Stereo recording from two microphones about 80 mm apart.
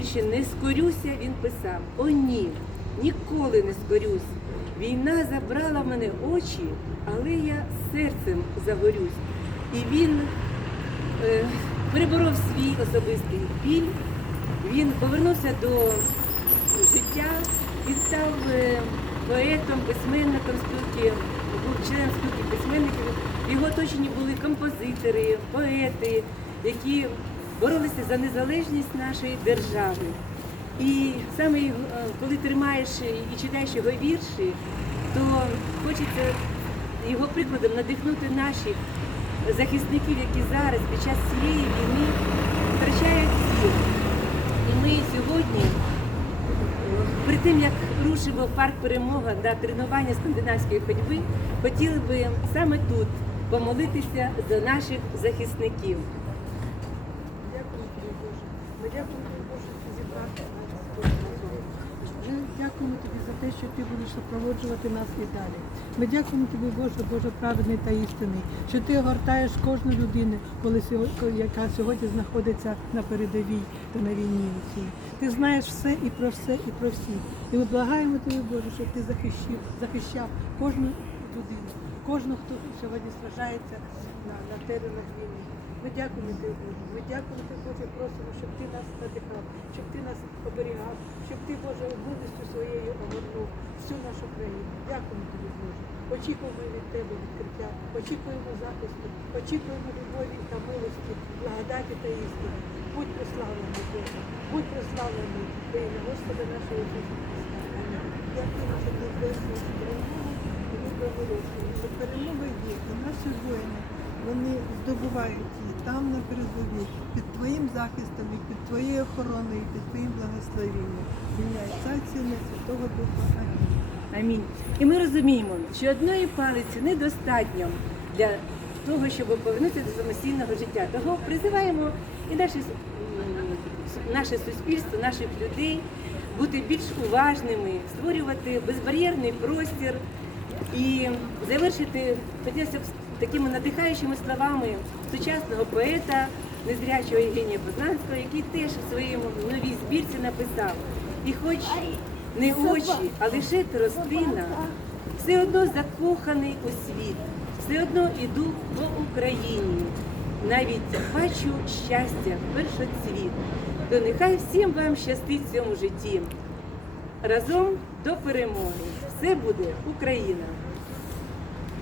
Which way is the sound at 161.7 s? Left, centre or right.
Right.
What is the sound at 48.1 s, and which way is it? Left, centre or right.
Speech, right.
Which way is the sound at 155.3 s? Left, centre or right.
Right.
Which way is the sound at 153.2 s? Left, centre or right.
Right.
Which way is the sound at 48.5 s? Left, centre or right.
Right.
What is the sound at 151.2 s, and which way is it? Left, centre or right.
Speech, right.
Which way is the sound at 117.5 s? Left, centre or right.
Right.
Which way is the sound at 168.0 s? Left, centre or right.
Right.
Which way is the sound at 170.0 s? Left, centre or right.
Right.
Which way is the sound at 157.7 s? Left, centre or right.
Right.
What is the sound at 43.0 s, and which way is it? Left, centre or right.
Vehicle, left.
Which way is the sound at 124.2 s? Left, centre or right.
Right.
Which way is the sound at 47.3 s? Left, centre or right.
Right.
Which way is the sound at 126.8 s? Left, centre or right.
Right.